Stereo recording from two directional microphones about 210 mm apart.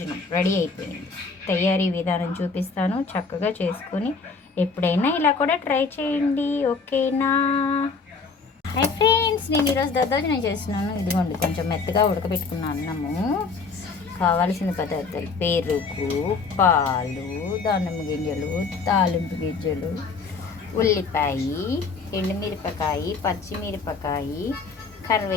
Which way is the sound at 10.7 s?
15° left (ahead or behind).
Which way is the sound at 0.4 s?
10° left (ahead or behind).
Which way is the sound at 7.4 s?
25° left (ahead or behind).